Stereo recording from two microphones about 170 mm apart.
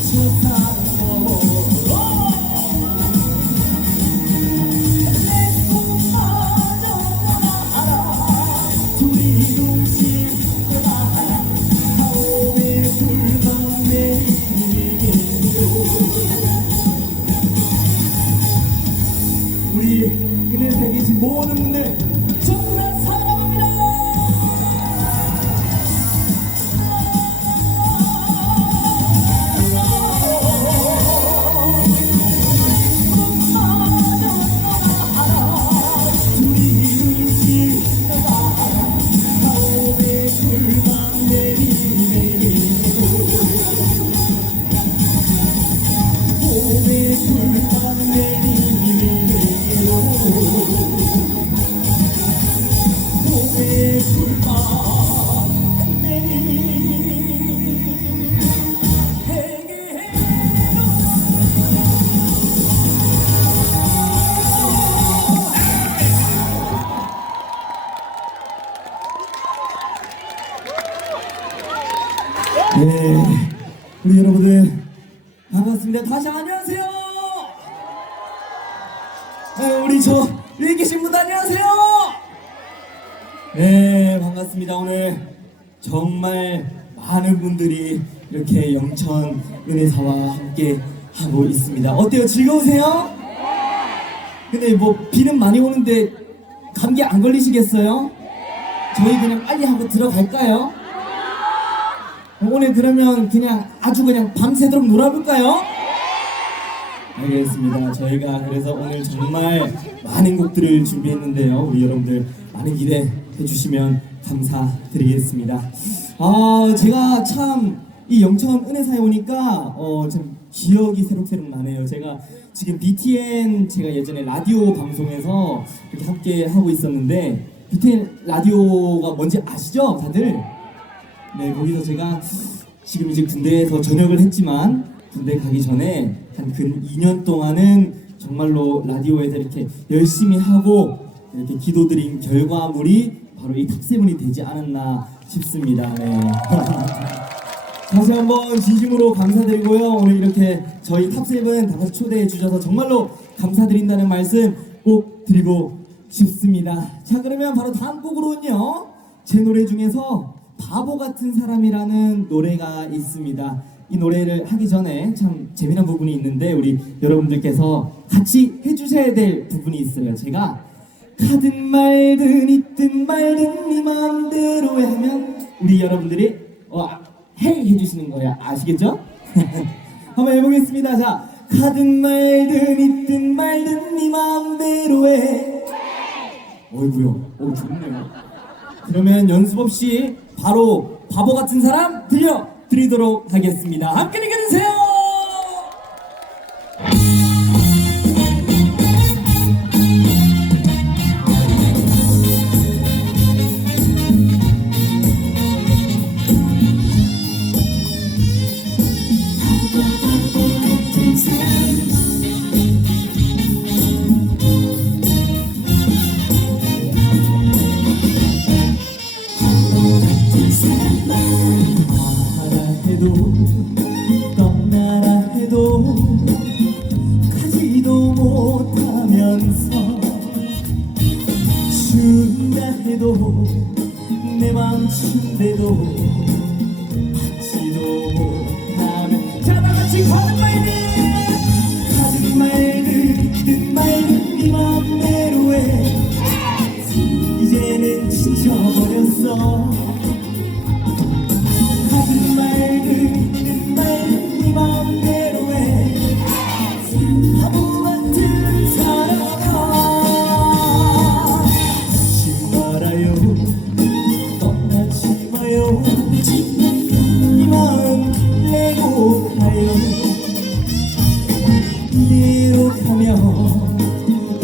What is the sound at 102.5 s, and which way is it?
A man's voice, 40° left (ahead or behind).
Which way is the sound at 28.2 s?
40° left (ahead or behind).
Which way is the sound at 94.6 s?
40° left (ahead or behind).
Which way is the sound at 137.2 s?
40° left (ahead or behind).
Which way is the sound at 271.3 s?
40° left (ahead or behind).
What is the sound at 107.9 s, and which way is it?
A man's voice, 40° left (ahead or behind).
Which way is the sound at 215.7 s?
40° left (ahead or behind).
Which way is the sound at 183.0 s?
40° left (ahead or behind).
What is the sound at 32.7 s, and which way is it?
Music, 40° left (ahead or behind).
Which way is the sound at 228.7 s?
40° left (ahead or behind).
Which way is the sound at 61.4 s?
40° left (ahead or behind).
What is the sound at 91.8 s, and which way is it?
A man's voice, 40° left (ahead or behind).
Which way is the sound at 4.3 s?
40° left (ahead or behind).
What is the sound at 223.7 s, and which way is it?
Music, 40° left (ahead or behind).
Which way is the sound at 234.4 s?
40° left (ahead or behind).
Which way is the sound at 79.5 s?
45° left (ahead or behind).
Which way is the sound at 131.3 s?
40° left (ahead or behind).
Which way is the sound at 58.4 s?
40° left (ahead or behind).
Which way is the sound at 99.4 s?
40° left (ahead or behind).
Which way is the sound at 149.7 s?
40° left (ahead or behind).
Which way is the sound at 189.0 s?
40° left (ahead or behind).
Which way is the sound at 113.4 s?
40° left (ahead or behind).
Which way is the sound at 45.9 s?
40° left (ahead or behind).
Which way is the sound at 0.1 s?
40° left (ahead or behind).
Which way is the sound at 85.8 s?
40° left (ahead or behind).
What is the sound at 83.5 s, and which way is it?
Music, 40° left (ahead or behind).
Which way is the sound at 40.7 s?
40° left (ahead or behind).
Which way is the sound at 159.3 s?
40° left (ahead or behind).